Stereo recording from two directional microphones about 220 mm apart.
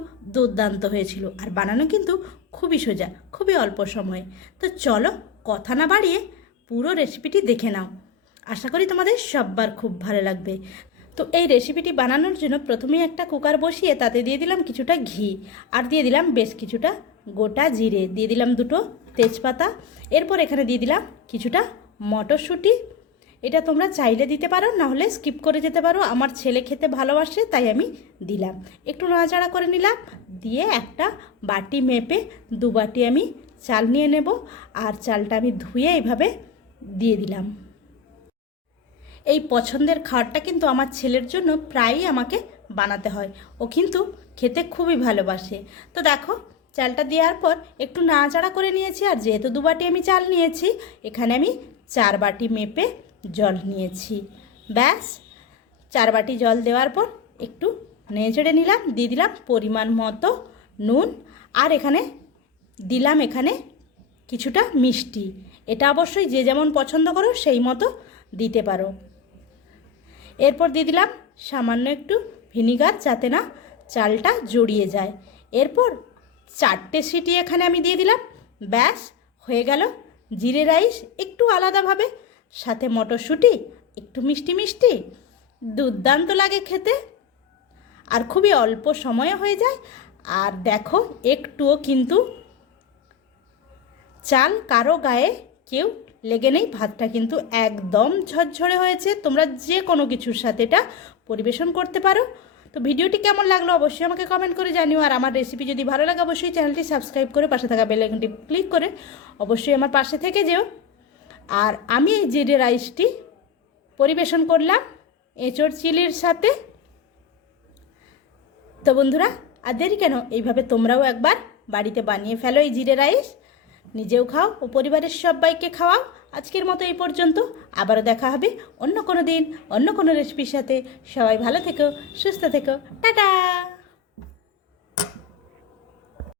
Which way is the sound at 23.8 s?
20° left (ahead or behind).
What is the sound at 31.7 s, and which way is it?
A woman's voice, 65° left (ahead or behind).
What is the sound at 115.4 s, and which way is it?
A woman's voice, 15° left (ahead or behind).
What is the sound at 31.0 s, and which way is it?
A woman's voice, 20° left (ahead or behind).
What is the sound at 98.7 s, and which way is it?
A woman's voice, 10° left (ahead or behind).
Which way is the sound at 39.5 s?
10° left (ahead or behind).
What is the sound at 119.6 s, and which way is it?
A woman's voice, 15° left (ahead or behind).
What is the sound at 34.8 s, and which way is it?
A woman's voice, 20° left (ahead or behind).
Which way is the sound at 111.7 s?
15° left (ahead or behind).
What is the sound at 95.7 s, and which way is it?
A woman's voice, 10° left (ahead or behind).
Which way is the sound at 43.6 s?
10° left (ahead or behind).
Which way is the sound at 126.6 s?
10° left (ahead or behind).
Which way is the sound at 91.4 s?
25° left (ahead or behind).